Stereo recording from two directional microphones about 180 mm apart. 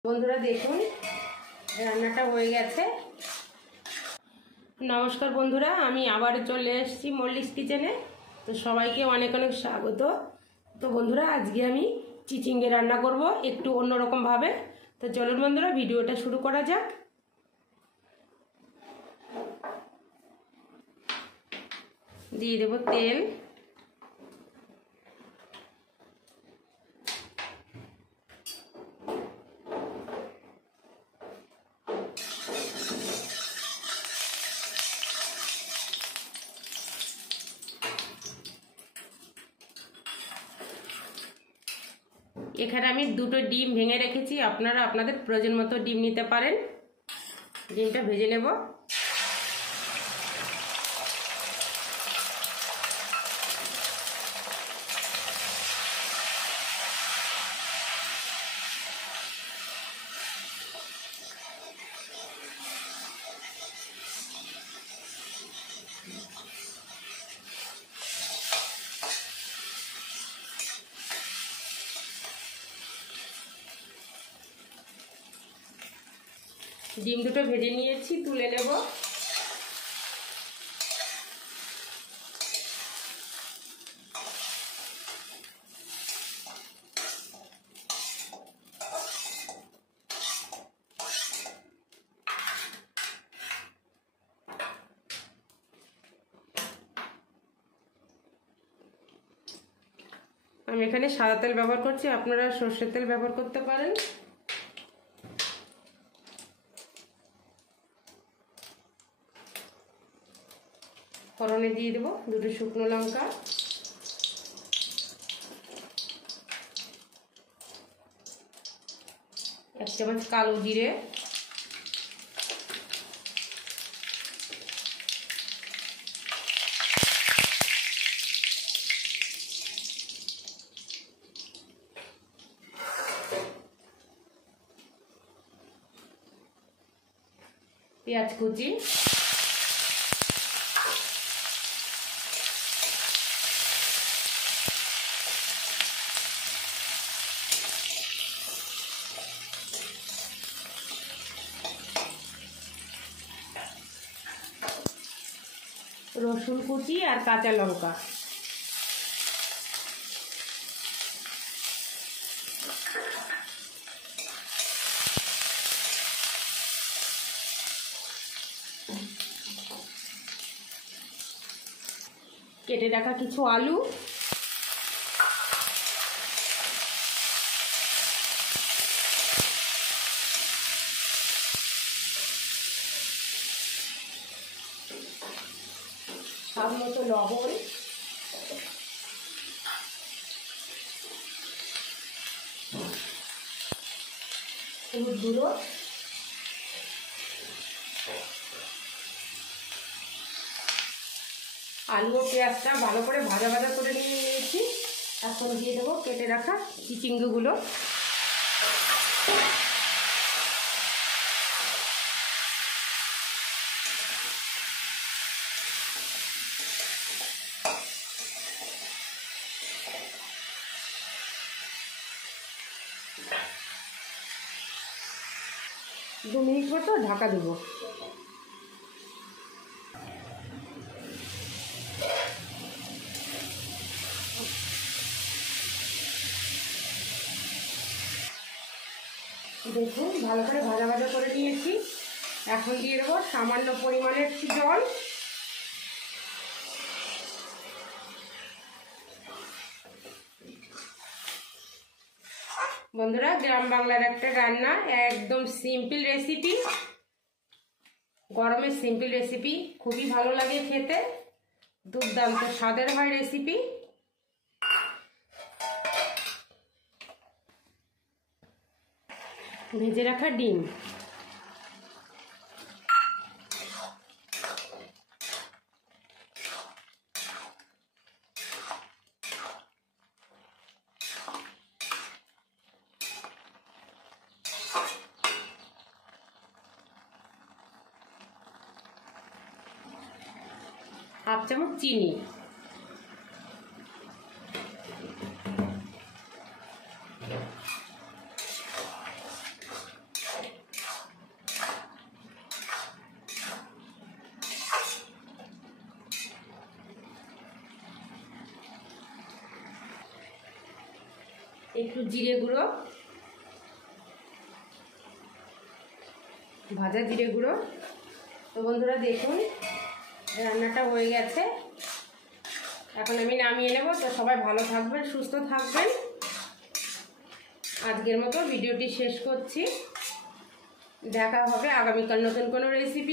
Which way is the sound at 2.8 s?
70° left (ahead or behind).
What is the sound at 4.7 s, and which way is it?
A woman's voice, 40° left (ahead or behind).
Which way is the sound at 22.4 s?
50° left (ahead or behind).